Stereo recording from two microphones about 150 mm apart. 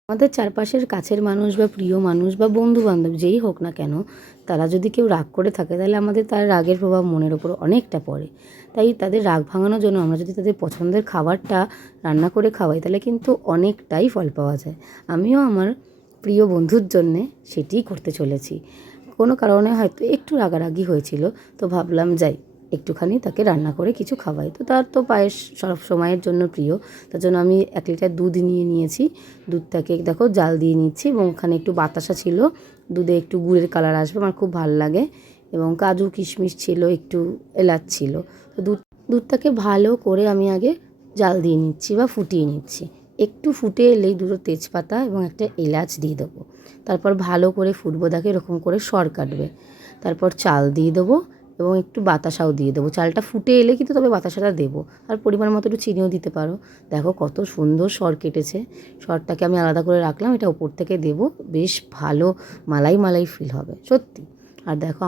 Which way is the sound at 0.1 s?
20° right (ahead or behind).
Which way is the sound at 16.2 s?
25° right (ahead or behind).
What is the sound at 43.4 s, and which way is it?
A woman's voice, 15° right (ahead or behind).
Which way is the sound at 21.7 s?
15° right (ahead or behind).